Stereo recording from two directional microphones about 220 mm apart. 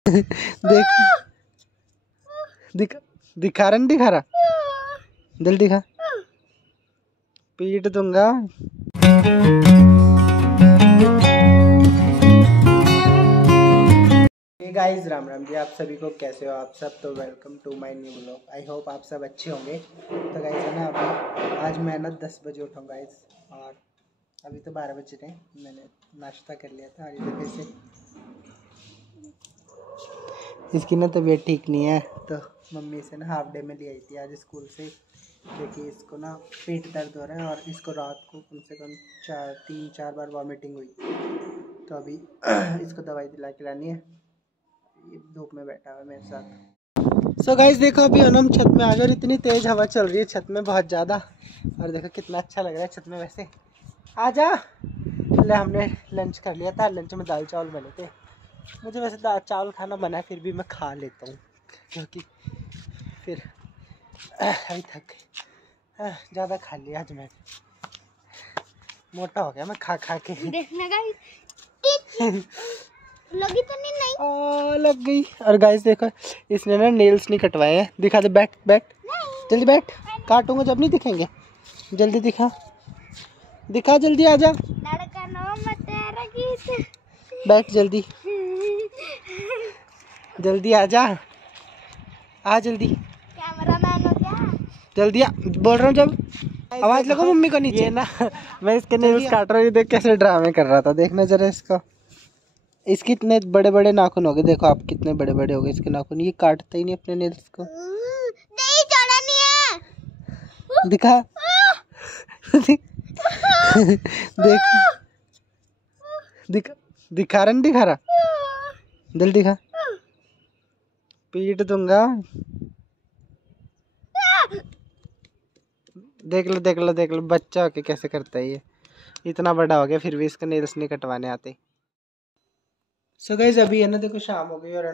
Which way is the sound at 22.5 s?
10° left (ahead or behind).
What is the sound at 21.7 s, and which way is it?
Speech, 5° left (ahead or behind).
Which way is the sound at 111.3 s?
5° right (ahead or behind).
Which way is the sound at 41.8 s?
10° left (ahead or behind).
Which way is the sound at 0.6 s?
Centre (ahead or behind).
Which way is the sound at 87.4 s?
20° left (ahead or behind).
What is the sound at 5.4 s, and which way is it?
Speech, 20° left (ahead or behind).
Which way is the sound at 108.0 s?
Centre (ahead or behind).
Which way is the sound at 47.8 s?
50° left (ahead or behind).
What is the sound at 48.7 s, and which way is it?
Speech, 20° left (ahead or behind).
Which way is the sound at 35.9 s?
5° left (ahead or behind).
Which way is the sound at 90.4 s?
10° left (ahead or behind).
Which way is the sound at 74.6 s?
40° left (ahead or behind).